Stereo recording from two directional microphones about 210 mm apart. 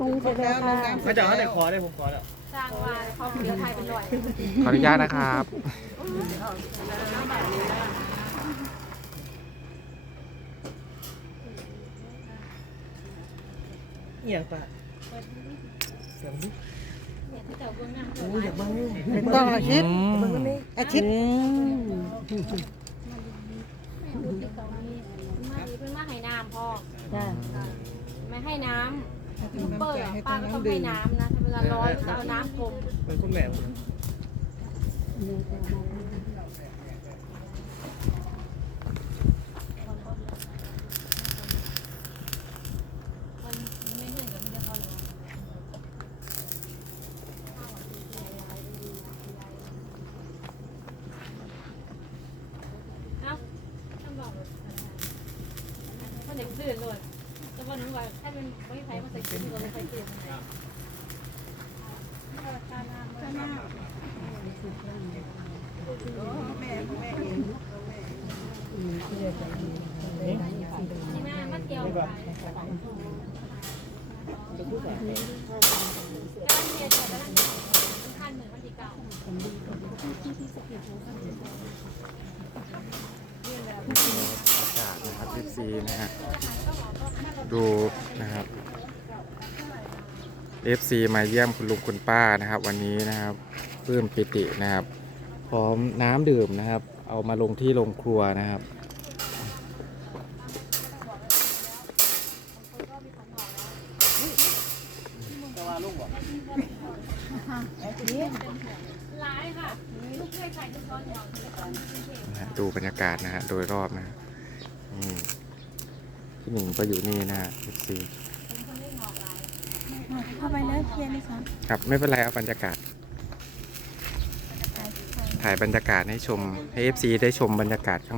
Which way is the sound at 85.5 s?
10° left (ahead or behind).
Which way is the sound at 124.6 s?
50° right (ahead or behind).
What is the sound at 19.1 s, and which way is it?
Speech, 5° left (ahead or behind).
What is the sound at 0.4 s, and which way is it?
Speech, 45° left (ahead or behind).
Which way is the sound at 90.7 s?
5° left (ahead or behind).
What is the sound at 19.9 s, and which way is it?
Speech, 25° right (ahead or behind).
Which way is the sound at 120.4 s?
15° left (ahead or behind).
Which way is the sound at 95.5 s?
35° left (ahead or behind).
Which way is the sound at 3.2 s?
10° left (ahead or behind).